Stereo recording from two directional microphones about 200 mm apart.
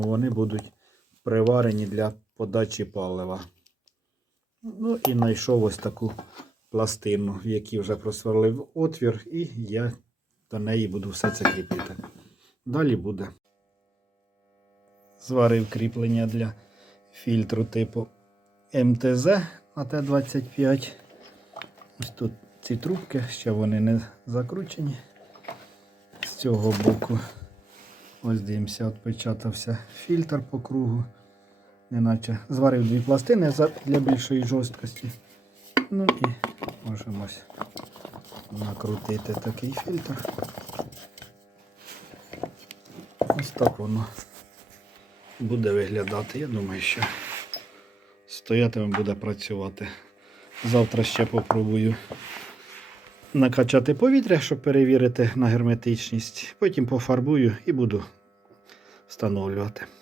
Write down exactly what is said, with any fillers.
Вони будуть приварені для подачі палива. Ну і знайшов ось таку пластину, в якій вже просверлив отвір, і я до неї буду все це кріпити. Далі буде. Зварив кріплення для фільтру типу ем те зет на Т двадцять п'ять. Ось тут ці трубки, ще вони не закручені. З цього боку, ось дивимося, відпечатався фільтр по кругу. Неначе зварив дві пластини для більшої жорсткості. Ну і можемо накрутити такий фільтр. Ось так воно буде виглядати. Я думаю, що стоятиме, буде працювати. Завтра ще попробую накачати повітря, щоб перевірити на герметичність. Потім пофарбую і буду встановлювати.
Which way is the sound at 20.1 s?
10° right (ahead or behind).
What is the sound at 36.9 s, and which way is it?
Speech, 15° right (ahead or behind).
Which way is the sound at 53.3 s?
Centre (ahead or behind).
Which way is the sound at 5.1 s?
15° right (ahead or behind).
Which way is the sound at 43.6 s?
5° right (ahead or behind).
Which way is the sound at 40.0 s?
15° right (ahead or behind).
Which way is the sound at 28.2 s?
5° right (ahead or behind).